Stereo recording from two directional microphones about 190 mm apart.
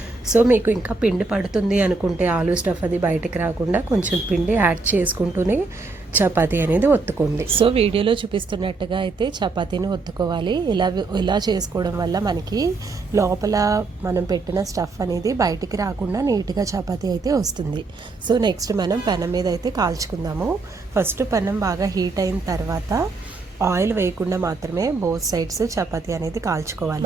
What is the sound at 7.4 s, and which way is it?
A woman's voice, 30° right (ahead or behind).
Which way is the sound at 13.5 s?
15° right (ahead or behind).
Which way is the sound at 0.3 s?
10° right (ahead or behind).